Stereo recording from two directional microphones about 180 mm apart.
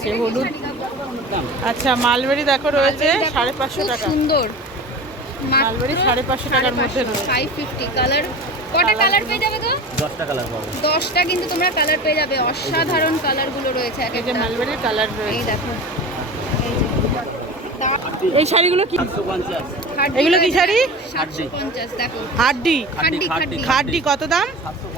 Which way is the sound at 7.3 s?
65° left (ahead or behind).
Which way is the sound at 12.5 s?
60° left (ahead or behind).